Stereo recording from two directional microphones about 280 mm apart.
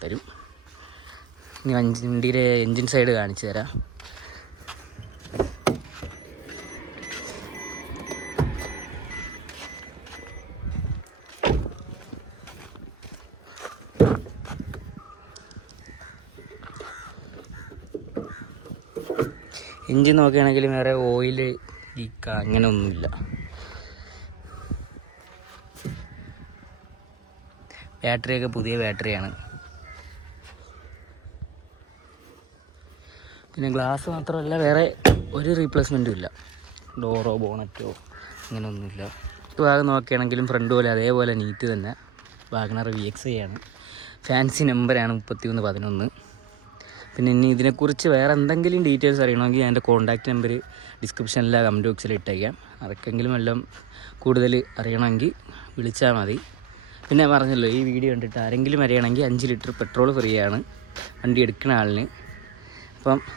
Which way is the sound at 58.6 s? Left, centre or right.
Right.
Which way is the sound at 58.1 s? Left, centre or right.
Right.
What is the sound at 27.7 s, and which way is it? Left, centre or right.
Speech, centre.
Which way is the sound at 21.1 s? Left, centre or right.
Centre.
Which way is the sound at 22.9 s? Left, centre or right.
Centre.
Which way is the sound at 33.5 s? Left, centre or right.
Centre.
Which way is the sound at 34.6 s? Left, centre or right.
Centre.